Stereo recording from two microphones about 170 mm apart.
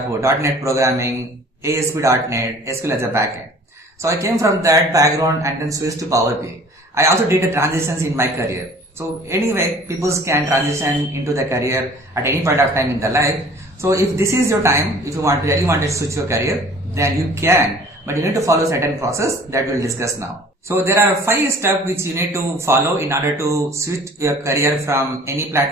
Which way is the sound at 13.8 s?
15° right (ahead or behind).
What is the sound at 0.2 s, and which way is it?
A man's voice, 15° right (ahead or behind).